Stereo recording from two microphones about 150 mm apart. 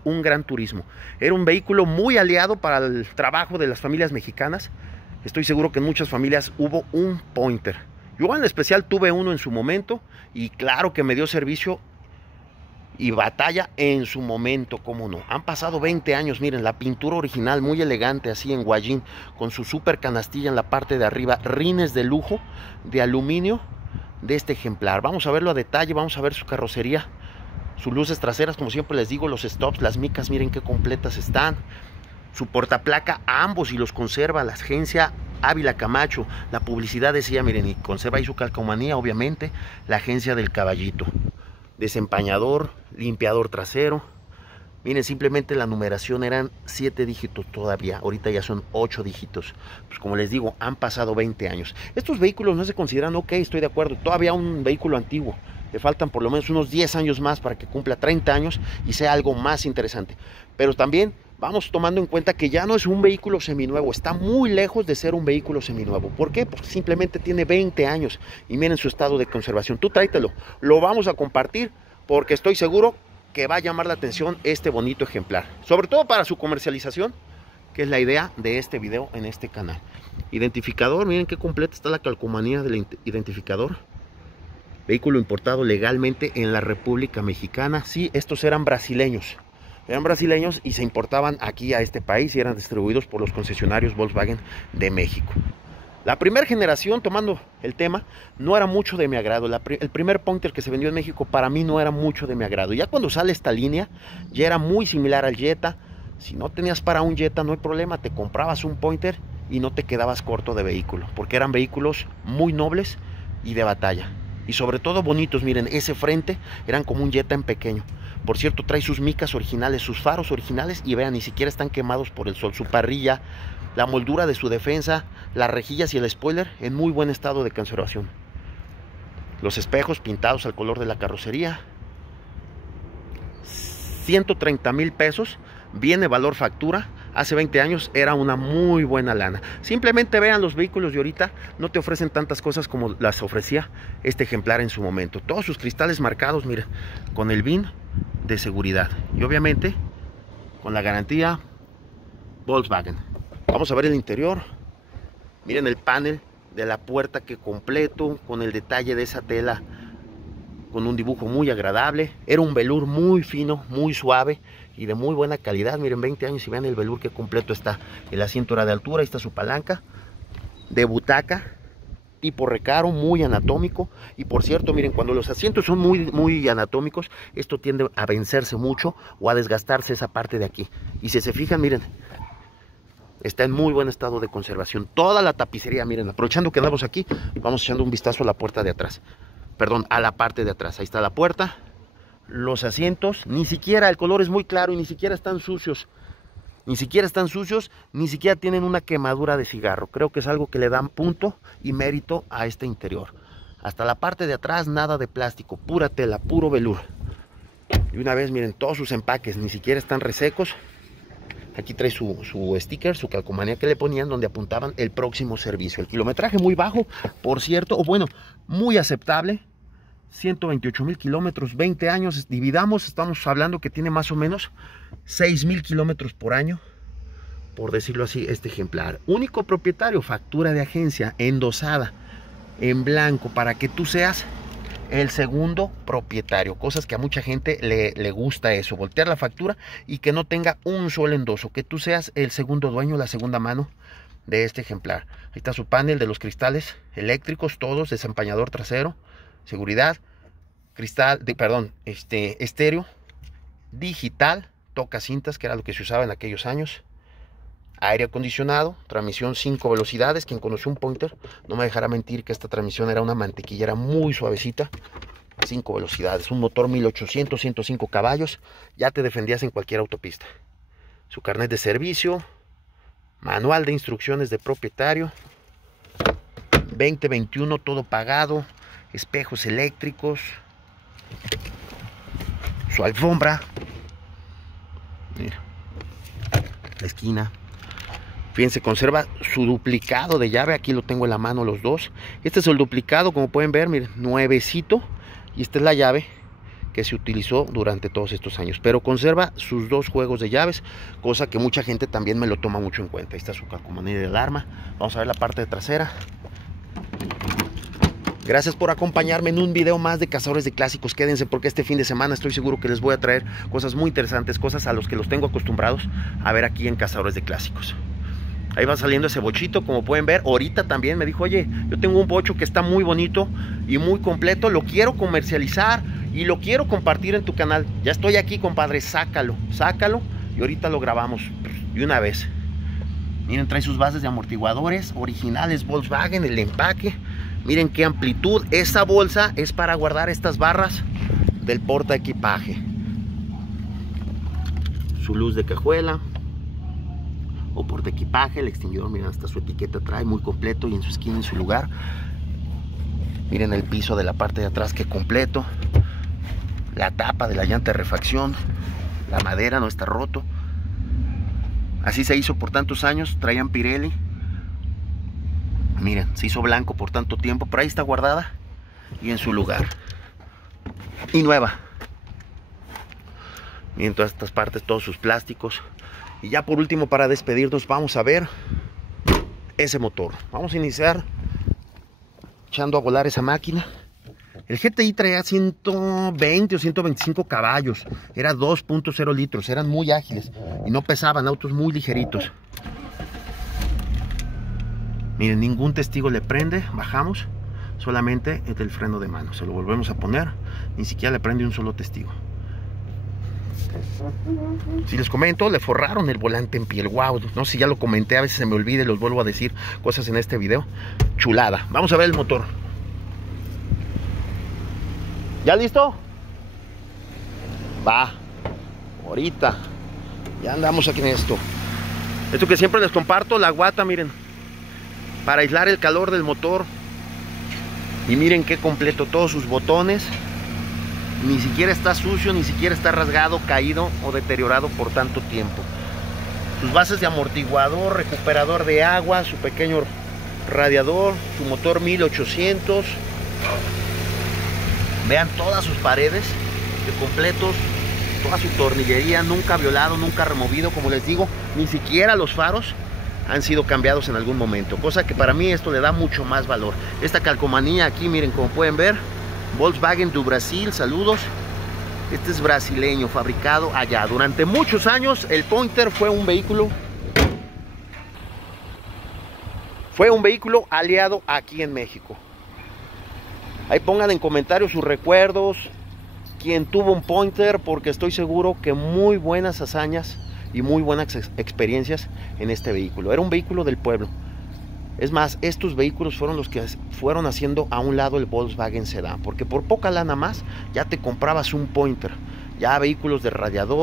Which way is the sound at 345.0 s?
10° right (ahead or behind).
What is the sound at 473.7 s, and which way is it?
Speech, 10° left (ahead or behind).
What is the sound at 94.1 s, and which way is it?
Speech, 10° left (ahead or behind).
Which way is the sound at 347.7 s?
10° right (ahead or behind).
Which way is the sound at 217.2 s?
40° left (ahead or behind).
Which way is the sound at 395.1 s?
10° left (ahead or behind).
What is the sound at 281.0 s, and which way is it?
Vehicle, 70° left (ahead or behind).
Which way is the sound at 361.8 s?
5° left (ahead or behind).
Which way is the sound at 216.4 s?
5° right (ahead or behind).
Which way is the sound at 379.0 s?
25° left (ahead or behind).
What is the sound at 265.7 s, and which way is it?
Speech, 20° left (ahead or behind).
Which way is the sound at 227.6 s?
10° right (ahead or behind).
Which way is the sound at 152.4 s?
10° right (ahead or behind).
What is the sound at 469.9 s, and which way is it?
Speech, 10° left (ahead or behind).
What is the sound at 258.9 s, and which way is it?
Speech, 5° left (ahead or behind).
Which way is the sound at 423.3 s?
10° left (ahead or behind).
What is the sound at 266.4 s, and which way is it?
Speech, centre (ahead or behind).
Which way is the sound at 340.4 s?
5° right (ahead or behind).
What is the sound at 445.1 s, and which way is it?
Speech, 5° left (ahead or behind).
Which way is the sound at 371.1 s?
10° left (ahead or behind).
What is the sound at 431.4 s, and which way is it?
Speech, centre (ahead or behind).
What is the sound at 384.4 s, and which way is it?
Speech, 20° left (ahead or behind).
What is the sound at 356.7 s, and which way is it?
Speech, 10° left (ahead or behind).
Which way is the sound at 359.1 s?
5° left (ahead or behind).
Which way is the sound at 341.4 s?
5° left (ahead or behind).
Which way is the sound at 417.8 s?
35° left (ahead or behind).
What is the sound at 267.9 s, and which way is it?
Speech, 20° left (ahead or behind).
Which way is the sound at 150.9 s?
5° left (ahead or behind).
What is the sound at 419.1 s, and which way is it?
Speech, 40° left (ahead or behind).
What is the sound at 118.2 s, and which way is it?
Speech, 5° left (ahead or behind).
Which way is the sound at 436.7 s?
Centre (ahead or behind).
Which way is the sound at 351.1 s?
10° left (ahead or behind).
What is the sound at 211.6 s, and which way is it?
Speech, 5° left (ahead or behind).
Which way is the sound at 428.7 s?
10° right (ahead or behind).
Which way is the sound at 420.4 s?
60° left (ahead or behind).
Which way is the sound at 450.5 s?
20° left (ahead or behind).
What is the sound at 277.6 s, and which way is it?
Speech, 25° left (ahead or behind).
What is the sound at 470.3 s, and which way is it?
Speech, 15° left (ahead or behind).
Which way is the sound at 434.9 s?
10° left (ahead or behind).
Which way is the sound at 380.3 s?
15° left (ahead or behind).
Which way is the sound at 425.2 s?
5° left (ahead or behind).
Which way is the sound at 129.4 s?
Centre (ahead or behind).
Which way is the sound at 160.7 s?
5° left (ahead or behind).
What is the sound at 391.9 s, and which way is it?
Speech, 15° left (ahead or behind).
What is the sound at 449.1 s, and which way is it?
Speech, 10° left (ahead or behind).